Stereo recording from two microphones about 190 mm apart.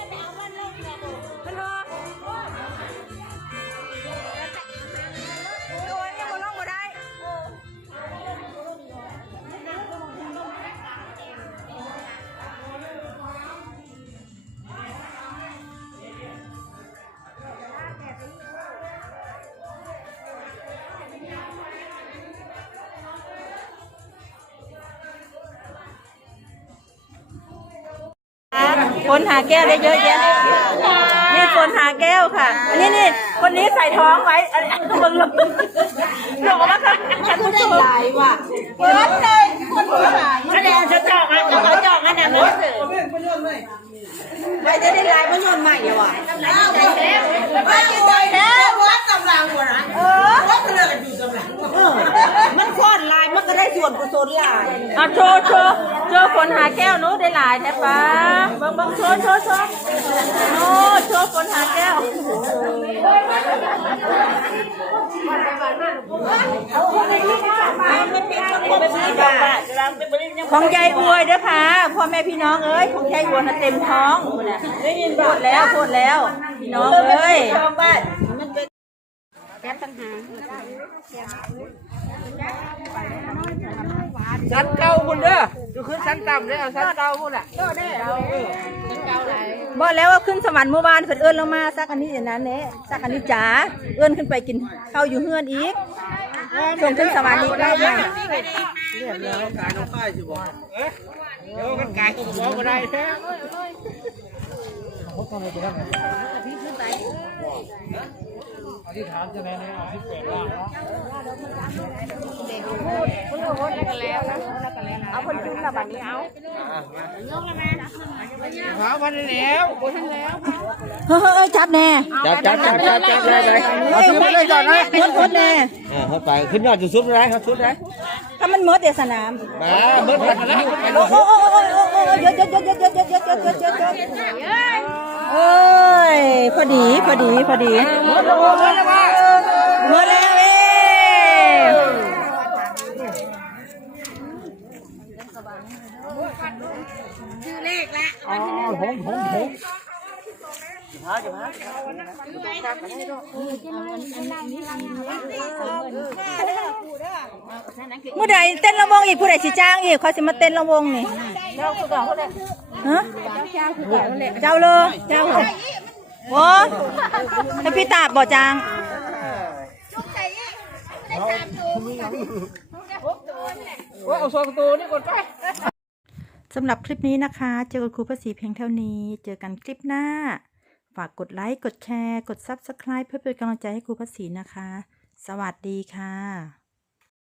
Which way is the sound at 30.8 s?
20° right (ahead or behind).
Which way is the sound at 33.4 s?
5° left (ahead or behind).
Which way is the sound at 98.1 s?
55° right (ahead or behind).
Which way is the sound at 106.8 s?
60° left (ahead or behind).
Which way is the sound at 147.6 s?
50° right (ahead or behind).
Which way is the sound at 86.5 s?
Centre (ahead or behind).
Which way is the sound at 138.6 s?
45° right (ahead or behind).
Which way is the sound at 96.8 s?
5° left (ahead or behind).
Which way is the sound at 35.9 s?
50° right (ahead or behind).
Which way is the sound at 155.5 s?
25° left (ahead or behind).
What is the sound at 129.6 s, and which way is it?
Speech, 40° left (ahead or behind).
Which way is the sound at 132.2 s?
35° right (ahead or behind).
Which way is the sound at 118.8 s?
45° left (ahead or behind).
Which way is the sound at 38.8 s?
Centre (ahead or behind).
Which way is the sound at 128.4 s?
35° right (ahead or behind).